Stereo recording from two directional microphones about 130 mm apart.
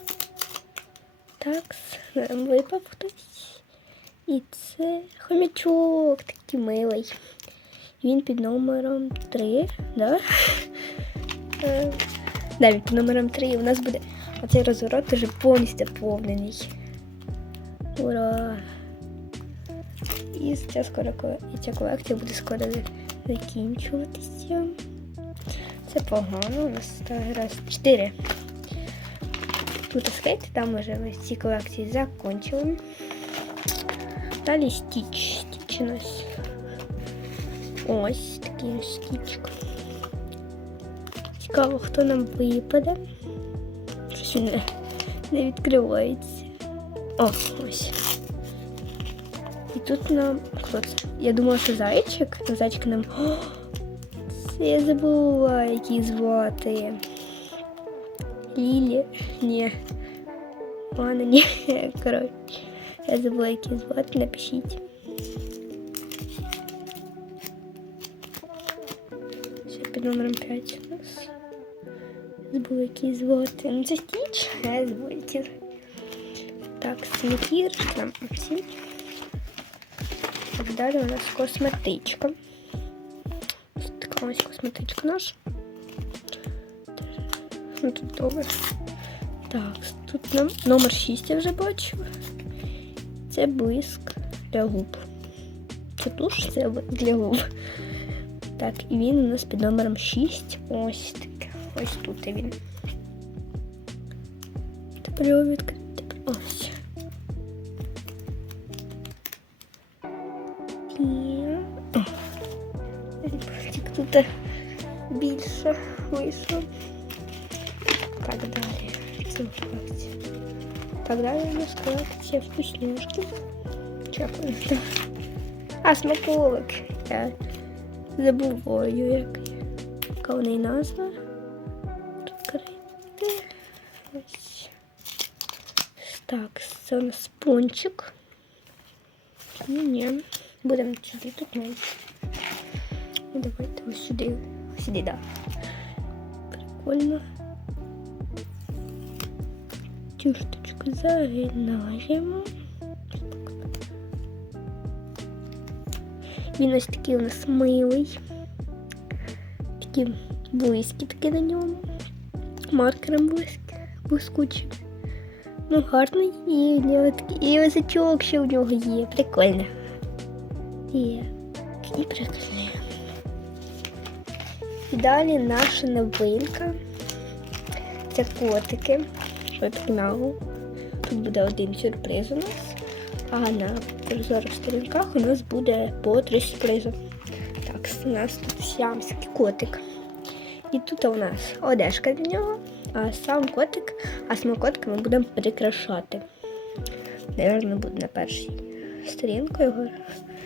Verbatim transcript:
Так, випав хтось. І це хомячок, такий милий. Він під номером три, да? Е, да, він під номером три. У нас буде оцей розворот вже повністю повнений. Ура! І ця, скоро, і ця колекція буде скоро закінчуватися. Це погано, у нас раз чотири. Тут скейт, там вже ми ці колекції закінчили. Далі стіч. Стіч у нас ось такий стічка. Цікаво, хто нам випаде. Щось він не, не відкривається. О, ось. І тут нам... Хто це? Я думала, що зайчик. Но зайчик нам... О, це я забула, які звати. Лілі. Ні. Ладно, ні. Коротше. Я забула, які звати. Напишіть. Все, під номером п'ять у нас. Забула, які звати. Ну, це стіч. Я забула, які. Так, смітір. Нам всі. Так, далі у нас косметичка. Ось така ось косметичка наша. Ну, тут добре. Так, тут нам номер шість я вже бачу. Це блиск для губ. Це туш, це для губ. Так, і він у нас під номером шість. Ось таке. Ось тут він. Тепер його відкрити. Ось. Тут більше вийшло. Так, далі. Це колекція. Так, далі у нас колекція вкусняшки. Чапаю. А, смаколик. Я забуваю, як яка в неї назва. Відкрити. Ось. Так, це у нас пончик. Ні-ні. Будемо сюди тут навіть. Ну, давайте ось сюди. Ось сюди, да. Прикольно. Цю штучку загинаємо. Він ось такий у нас милий. Такі блискітки на ньому. Маркером блиск... блискучим. Ну, гарний. І в нього такий язичок ще у нього є. Прикольно. Є. І прикольно. І далі наша новинка. Це котики. Швидкнагу. Тут буде один сюрприз у нас. А на прозорих сторінках у нас буде по три сюрпризи. Так, у нас тут сіамський котик. І тут у нас одежка для нього, а сам котик, а сам котика ми будемо прикрашати. Наверно, буде на першій сторінці його.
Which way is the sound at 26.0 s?
25° left (ahead or behind).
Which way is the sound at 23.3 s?
55° left (ahead or behind).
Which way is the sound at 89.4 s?
45° left (ahead or behind).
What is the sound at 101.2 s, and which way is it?
Speech, 25° left (ahead or behind).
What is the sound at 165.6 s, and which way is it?
A child's voice, 45° left (ahead or behind).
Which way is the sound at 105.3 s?
50° left (ahead or behind).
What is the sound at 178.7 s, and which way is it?
Speech, 25° left (ahead or behind).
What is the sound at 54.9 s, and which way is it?
Speech, 45° left (ahead or behind).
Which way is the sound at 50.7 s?
25° left (ahead or behind).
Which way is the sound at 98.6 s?
40° left (ahead or behind).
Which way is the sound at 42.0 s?
45° left (ahead or behind).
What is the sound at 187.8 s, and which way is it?
Music, 80° left.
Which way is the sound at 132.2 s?
45° left (ahead or behind).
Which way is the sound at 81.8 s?
45° left (ahead or behind).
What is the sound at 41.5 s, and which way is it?
Speech, 50° left (ahead or behind).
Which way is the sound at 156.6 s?
30° left (ahead or behind).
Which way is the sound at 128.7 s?
40° left (ahead or behind).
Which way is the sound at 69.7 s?
40° left (ahead or behind).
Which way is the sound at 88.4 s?
50° left (ahead or behind).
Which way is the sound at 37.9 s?
35° left (ahead or behind).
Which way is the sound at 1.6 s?
35° left (ahead or behind).